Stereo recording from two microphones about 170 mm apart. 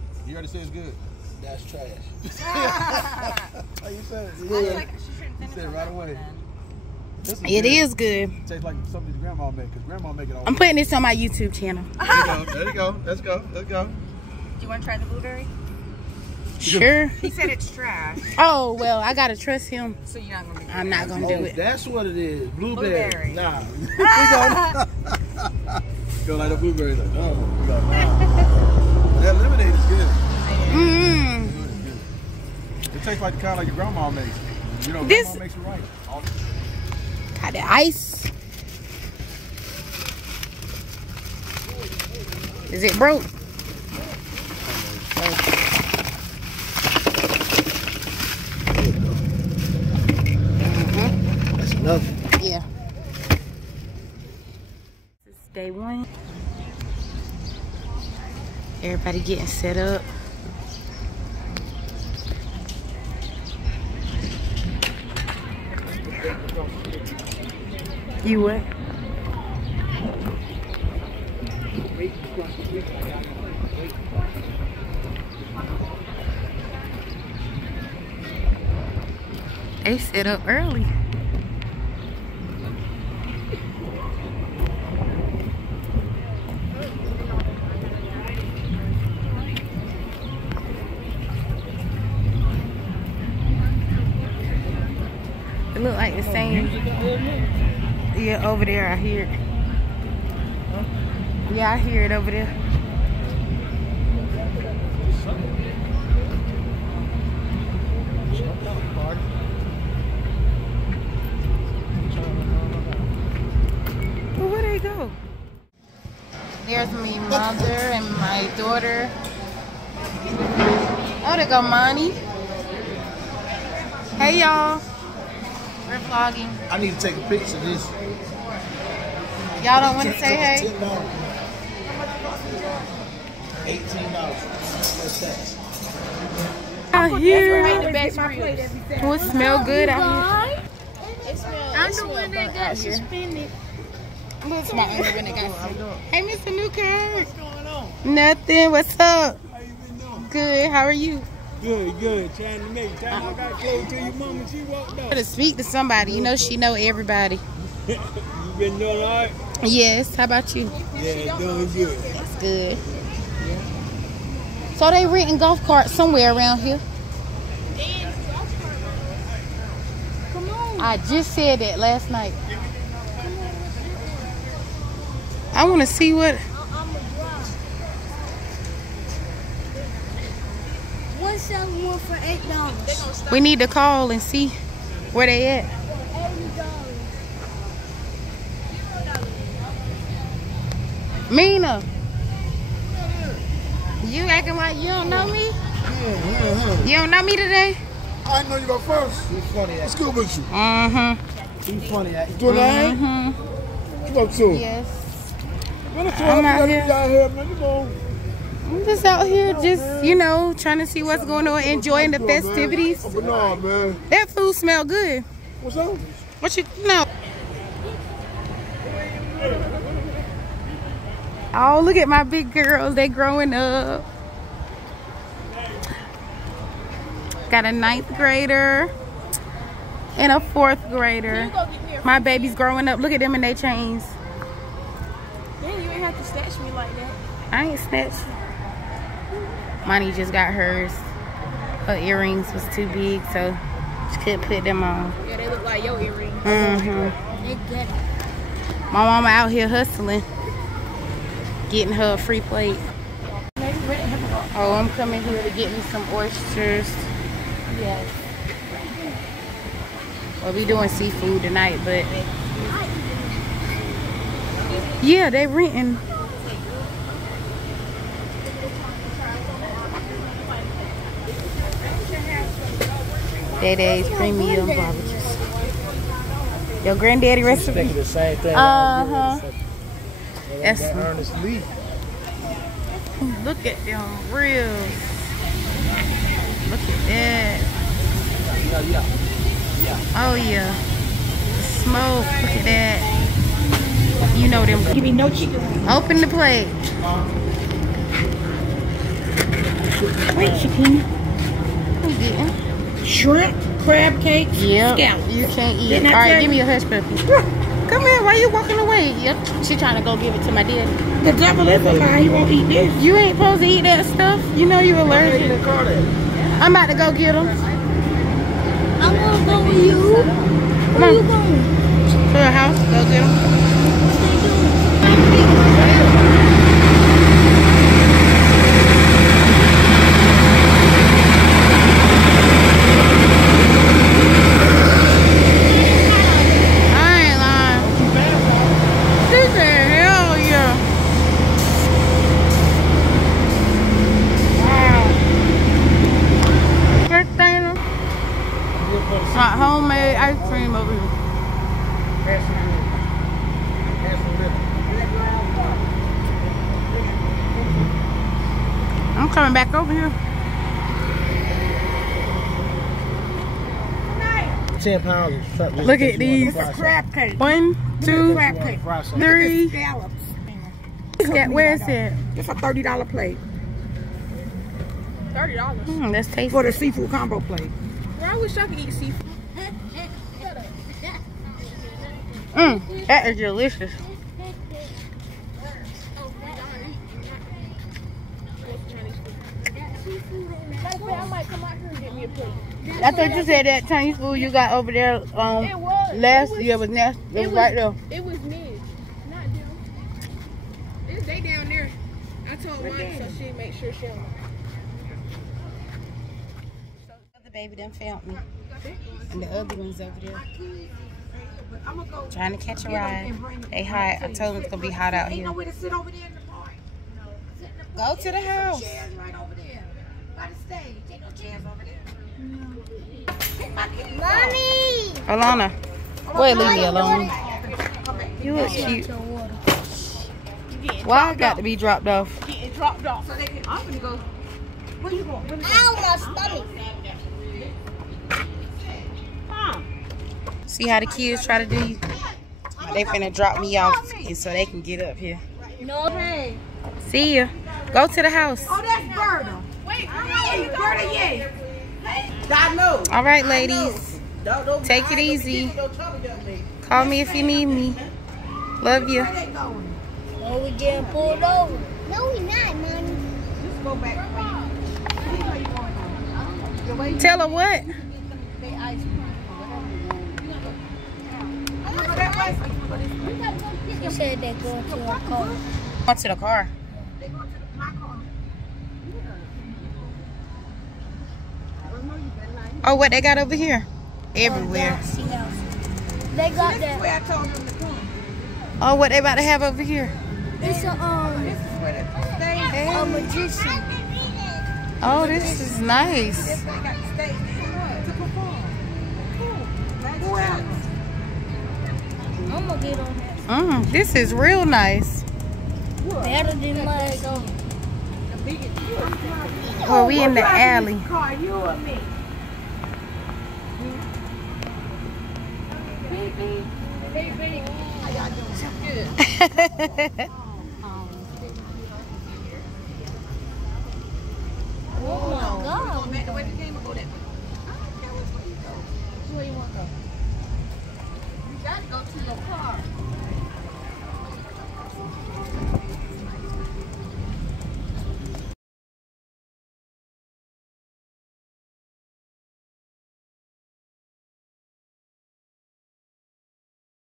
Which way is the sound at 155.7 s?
10° right (ahead or behind).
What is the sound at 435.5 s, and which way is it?
A child's voice, 65° right (ahead or behind).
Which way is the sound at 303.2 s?
50° right (ahead or behind).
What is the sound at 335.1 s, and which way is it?
Vehicle, 40° right (ahead or behind).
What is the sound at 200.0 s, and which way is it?
Speech, 35° right (ahead or behind).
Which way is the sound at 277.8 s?
45° right (ahead or behind).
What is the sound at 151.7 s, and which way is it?
Speech, 45° right (ahead or behind).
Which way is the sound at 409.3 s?
25° left (ahead or behind).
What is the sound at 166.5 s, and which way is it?
Vehicle, 35° right (ahead or behind).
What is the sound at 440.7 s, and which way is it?
Speech, centre (ahead or behind).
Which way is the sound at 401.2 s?
80° right.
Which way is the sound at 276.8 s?
15° left (ahead or behind).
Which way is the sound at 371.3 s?
10° right (ahead or behind).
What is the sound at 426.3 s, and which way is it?
Speech, 30° right (ahead or behind).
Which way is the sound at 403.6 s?
65° right (ahead or behind).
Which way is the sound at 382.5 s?
10° right (ahead or behind).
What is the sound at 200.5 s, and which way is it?
Speech, 10° right (ahead or behind).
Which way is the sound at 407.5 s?
20° left (ahead or behind).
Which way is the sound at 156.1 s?
35° right (ahead or behind).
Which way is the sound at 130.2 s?
15° right (ahead or behind).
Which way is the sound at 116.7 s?
20° right (ahead or behind).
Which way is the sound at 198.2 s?
20° right (ahead or behind).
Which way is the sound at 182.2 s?
40° left (ahead or behind).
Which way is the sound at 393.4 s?
10° right (ahead or behind).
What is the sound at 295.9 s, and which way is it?
Speech, 5° right (ahead or behind).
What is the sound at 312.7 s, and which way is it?
Speech, 30° right (ahead or behind).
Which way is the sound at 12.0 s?
10° left (ahead or behind).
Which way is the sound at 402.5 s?
75° right (ahead or behind).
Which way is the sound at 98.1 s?
10° right (ahead or behind).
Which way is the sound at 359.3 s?
Centre (ahead or behind).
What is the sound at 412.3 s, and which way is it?
Speech, 10° left (ahead or behind).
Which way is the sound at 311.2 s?
35° right (ahead or behind).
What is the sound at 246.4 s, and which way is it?
Speech, 20° right (ahead or behind).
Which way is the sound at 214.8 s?
20° right (ahead or behind).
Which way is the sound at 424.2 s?
60° right (ahead or behind).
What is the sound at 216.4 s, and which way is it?
Speech, centre (ahead or behind).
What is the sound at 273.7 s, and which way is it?
Speech, 55° left (ahead or behind).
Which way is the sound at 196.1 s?
40° right (ahead or behind).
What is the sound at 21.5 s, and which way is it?
Speech, 70° right (ahead or behind).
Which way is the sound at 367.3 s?
5° right (ahead or behind).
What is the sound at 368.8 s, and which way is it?
Speech, 5° left (ahead or behind).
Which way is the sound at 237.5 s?
10° right (ahead or behind).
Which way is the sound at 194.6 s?
25° right (ahead or behind).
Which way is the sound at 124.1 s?
20° right (ahead or behind).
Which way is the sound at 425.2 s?
15° right (ahead or behind).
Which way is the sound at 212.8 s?
40° left (ahead or behind).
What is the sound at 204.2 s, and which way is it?
Speech, 50° left (ahead or behind).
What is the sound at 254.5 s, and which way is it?
Speech, centre (ahead or behind).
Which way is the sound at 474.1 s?
55° right (ahead or behind).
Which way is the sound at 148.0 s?
20° right (ahead or behind).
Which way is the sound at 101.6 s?
20° right (ahead or behind).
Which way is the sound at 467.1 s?
10° right (ahead or behind).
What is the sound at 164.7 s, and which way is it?
Speech, 40° right (ahead or behind).